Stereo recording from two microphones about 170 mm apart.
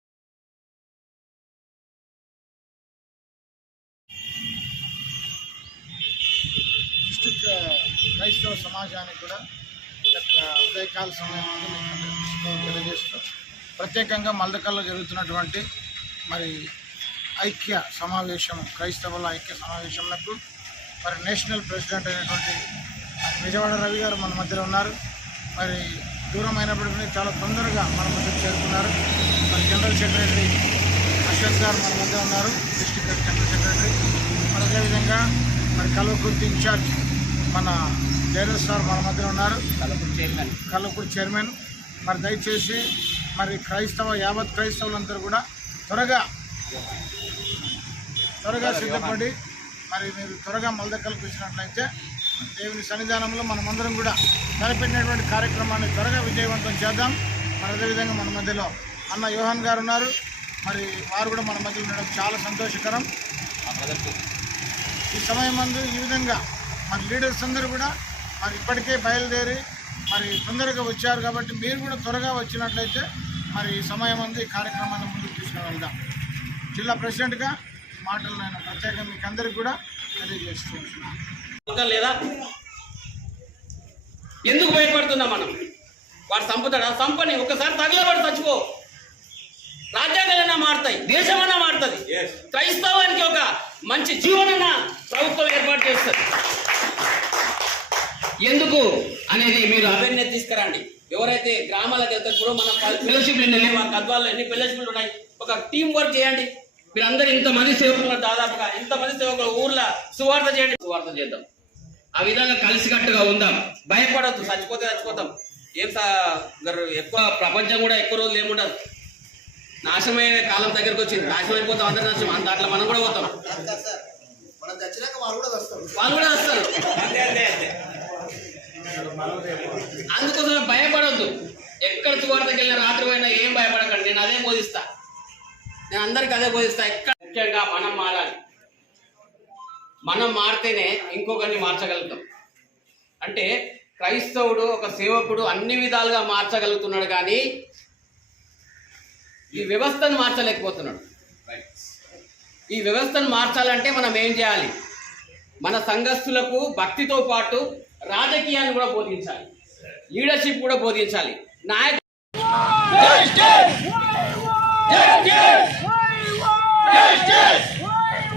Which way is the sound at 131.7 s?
30° right (ahead or behind).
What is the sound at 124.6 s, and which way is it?
A man's voice, 35° left (ahead or behind).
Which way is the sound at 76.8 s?
Centre (ahead or behind).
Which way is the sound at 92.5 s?
Centre (ahead or behind).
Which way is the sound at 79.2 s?
5° left (ahead or behind).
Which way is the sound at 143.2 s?
Centre (ahead or behind).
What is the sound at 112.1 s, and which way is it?
A man's voice, 30° right (ahead or behind).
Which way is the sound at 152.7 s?
5° left (ahead or behind).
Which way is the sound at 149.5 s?
5° left (ahead or behind).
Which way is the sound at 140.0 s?
Centre (ahead or behind).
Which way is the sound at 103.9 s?
10° right (ahead or behind).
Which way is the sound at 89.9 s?
Centre (ahead or behind).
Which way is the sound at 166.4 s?
Centre (ahead or behind).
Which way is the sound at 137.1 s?
Centre (ahead or behind).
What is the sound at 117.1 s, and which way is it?
A man's voice, 25° right (ahead or behind).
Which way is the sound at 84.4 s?
20° right (ahead or behind).